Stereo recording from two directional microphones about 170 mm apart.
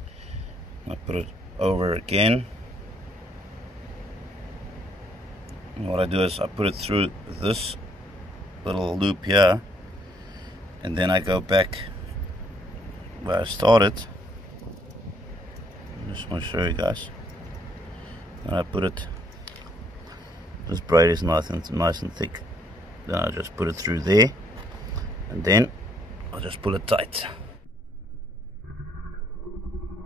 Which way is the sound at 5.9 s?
35° right (ahead or behind).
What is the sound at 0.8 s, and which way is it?
Speech, 40° right (ahead or behind).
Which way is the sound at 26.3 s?
30° right (ahead or behind).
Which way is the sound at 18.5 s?
30° right (ahead or behind).